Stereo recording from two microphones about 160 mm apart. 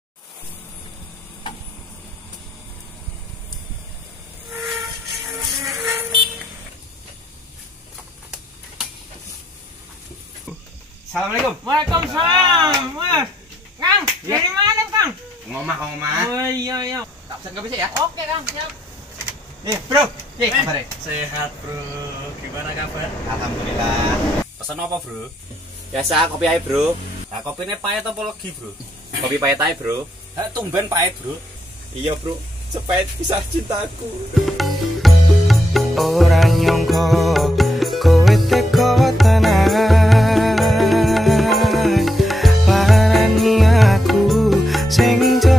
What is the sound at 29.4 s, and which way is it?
Speech, 20° right (ahead or behind).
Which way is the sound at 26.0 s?
Centre (ahead or behind).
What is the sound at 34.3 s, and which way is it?
Music, centre (ahead or behind).